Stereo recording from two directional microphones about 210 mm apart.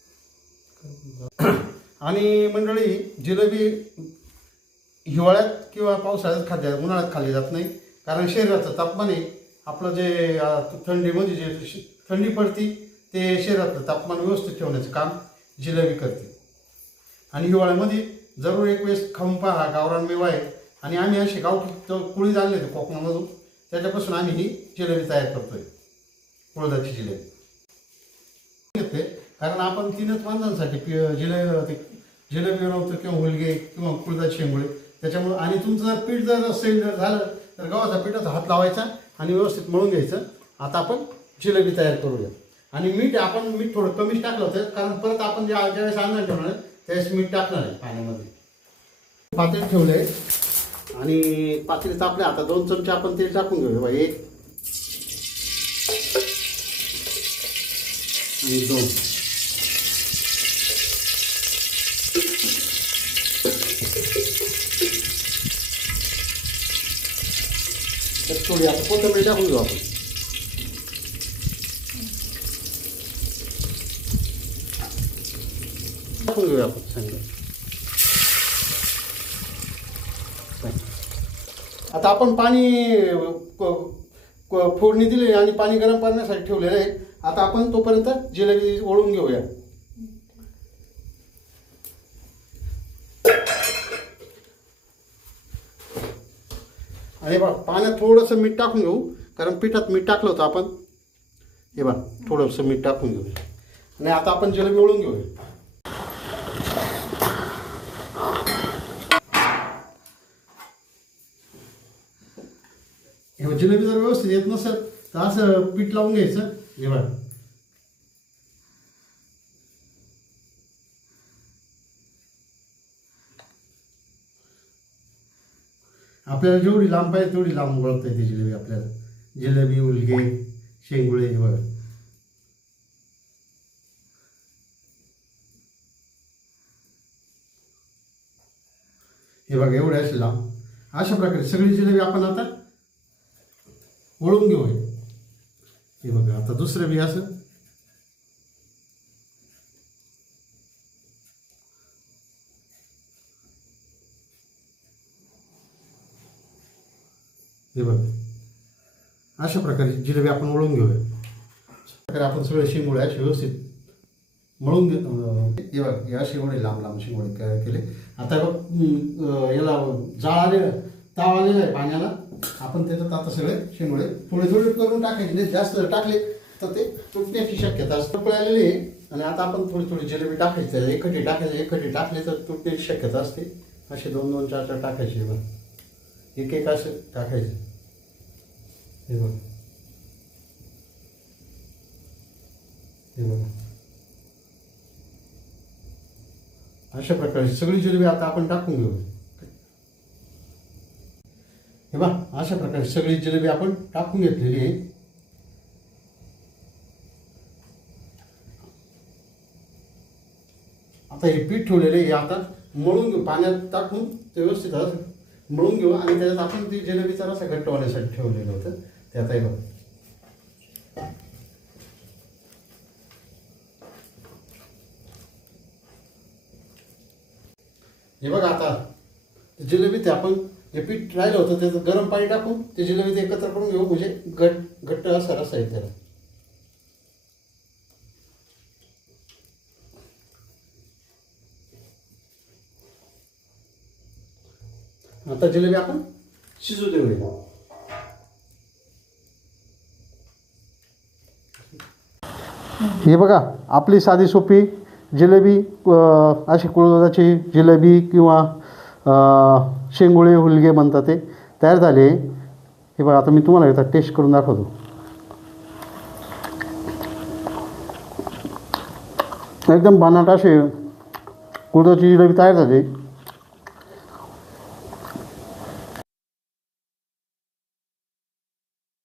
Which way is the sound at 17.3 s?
Centre (ahead or behind).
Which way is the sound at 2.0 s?
Centre (ahead or behind).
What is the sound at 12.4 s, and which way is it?
A man's voice, centre (ahead or behind).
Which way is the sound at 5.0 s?
Centre (ahead or behind).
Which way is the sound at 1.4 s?
Centre (ahead or behind).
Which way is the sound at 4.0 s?
Centre (ahead or behind).